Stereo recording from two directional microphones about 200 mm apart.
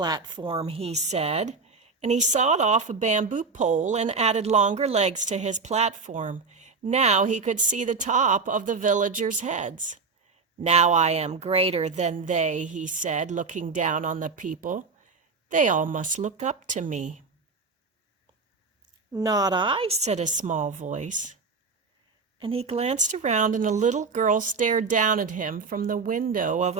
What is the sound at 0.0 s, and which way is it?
Speech, 20° right (ahead or behind).